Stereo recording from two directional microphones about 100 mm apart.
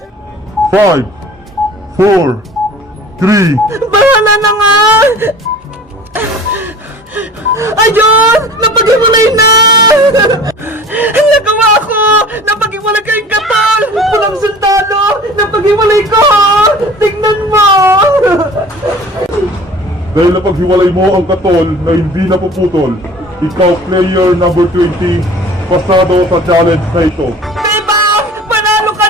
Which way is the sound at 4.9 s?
25° right (ahead or behind).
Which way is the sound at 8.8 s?
40° right (ahead or behind).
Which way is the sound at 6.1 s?
20° right (ahead or behind).